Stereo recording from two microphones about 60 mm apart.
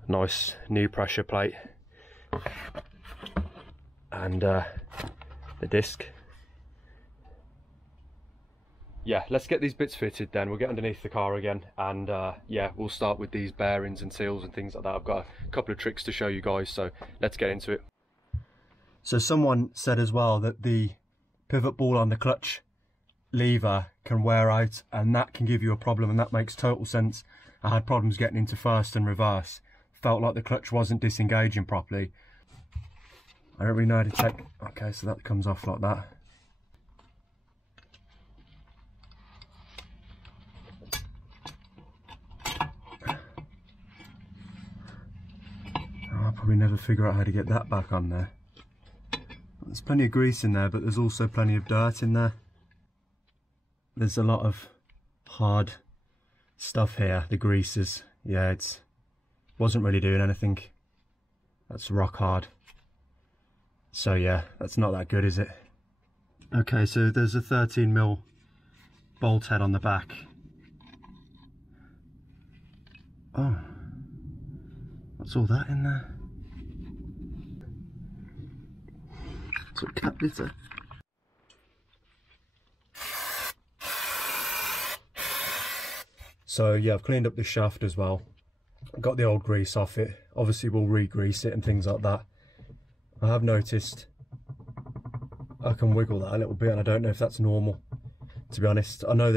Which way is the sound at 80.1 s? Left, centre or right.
Centre.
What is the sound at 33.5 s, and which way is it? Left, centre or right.
Speech, left.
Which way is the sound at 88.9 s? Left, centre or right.
Left.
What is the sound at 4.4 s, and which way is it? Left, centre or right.
Speech, left.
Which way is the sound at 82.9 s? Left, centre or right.
Centre.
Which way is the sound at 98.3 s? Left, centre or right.
Left.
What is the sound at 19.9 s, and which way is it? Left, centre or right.
Speech, left.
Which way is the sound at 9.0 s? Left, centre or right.
Centre.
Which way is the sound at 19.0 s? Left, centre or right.
Left.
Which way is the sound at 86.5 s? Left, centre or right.
Left.